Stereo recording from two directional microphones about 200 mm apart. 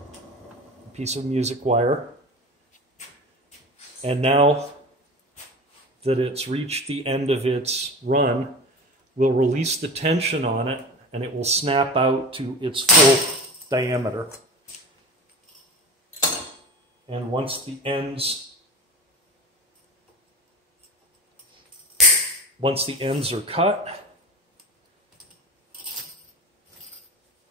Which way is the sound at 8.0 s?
45° right (ahead or behind).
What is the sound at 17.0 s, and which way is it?
Speech, 25° right (ahead or behind).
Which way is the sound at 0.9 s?
35° right (ahead or behind).